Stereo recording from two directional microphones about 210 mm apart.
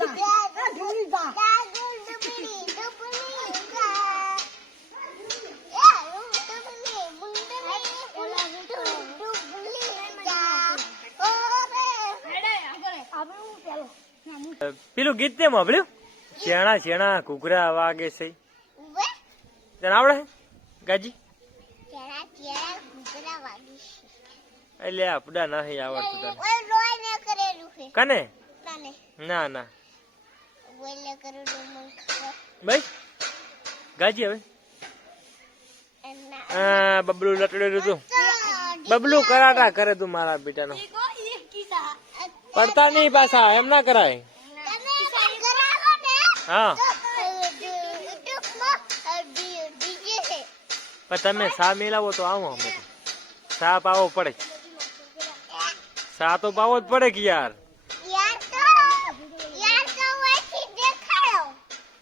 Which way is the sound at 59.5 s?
Centre (ahead or behind).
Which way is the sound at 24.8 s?
10° left (ahead or behind).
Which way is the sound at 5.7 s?
Centre (ahead or behind).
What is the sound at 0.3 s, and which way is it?
Children playing, 15° left (ahead or behind).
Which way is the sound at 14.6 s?
5° left (ahead or behind).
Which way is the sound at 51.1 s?
10° left (ahead or behind).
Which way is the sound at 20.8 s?
5° left (ahead or behind).